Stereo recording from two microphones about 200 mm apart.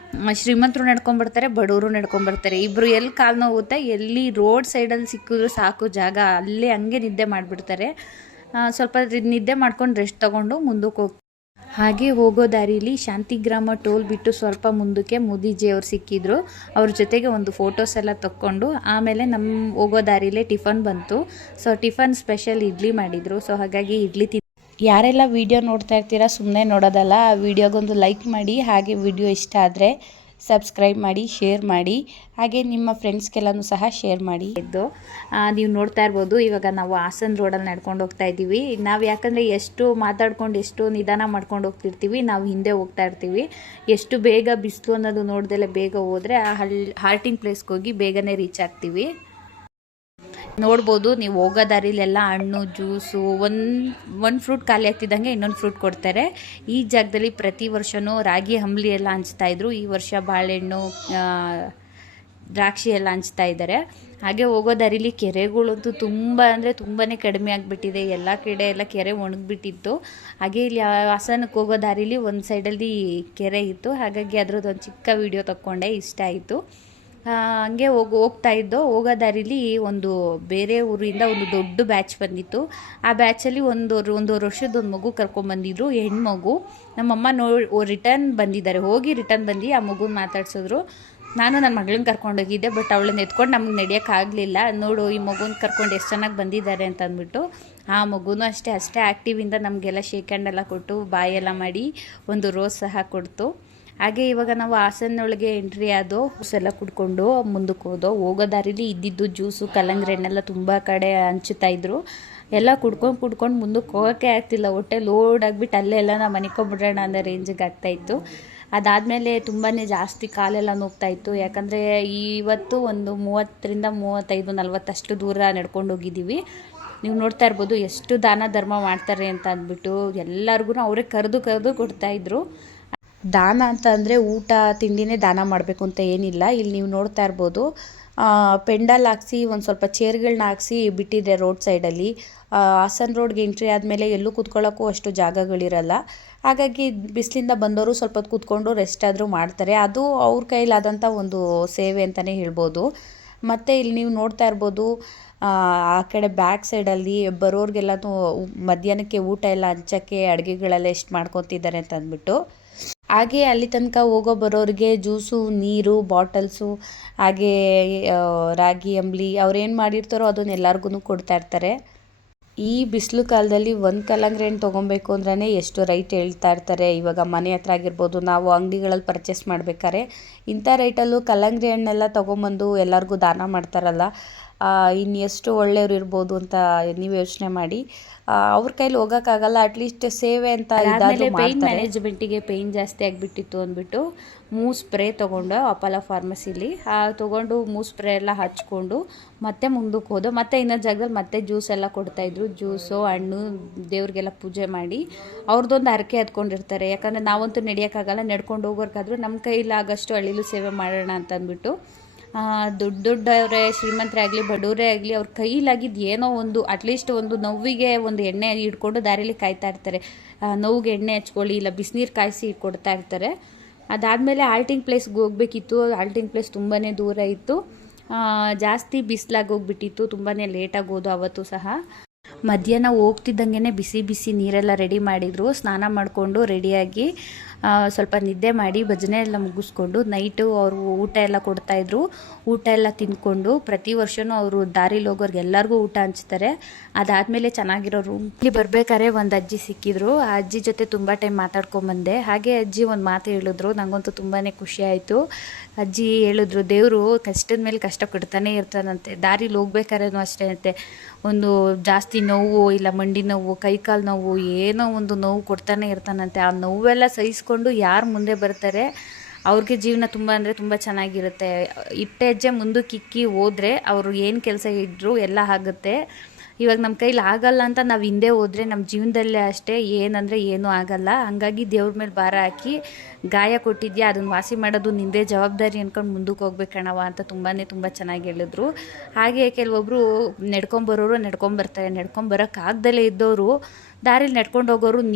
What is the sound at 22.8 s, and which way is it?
Speech, 45° left (ahead or behind).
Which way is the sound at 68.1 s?
40° left (ahead or behind).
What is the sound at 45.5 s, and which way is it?
A woman's voice, 40° left (ahead or behind).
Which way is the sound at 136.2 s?
30° left (ahead or behind).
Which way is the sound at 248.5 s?
55° left (ahead or behind).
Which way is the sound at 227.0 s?
20° left (ahead or behind).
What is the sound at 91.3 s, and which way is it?
A woman's voice, 40° left (ahead or behind).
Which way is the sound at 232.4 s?
45° left (ahead or behind).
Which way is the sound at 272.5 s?
50° left (ahead or behind).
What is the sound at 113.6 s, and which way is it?
A woman's voice, 30° left (ahead or behind).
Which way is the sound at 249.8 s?
50° left (ahead or behind).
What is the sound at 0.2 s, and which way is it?
A woman's voice, 45° left (ahead or behind).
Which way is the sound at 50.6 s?
45° left (ahead or behind).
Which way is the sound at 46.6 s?
50° left (ahead or behind).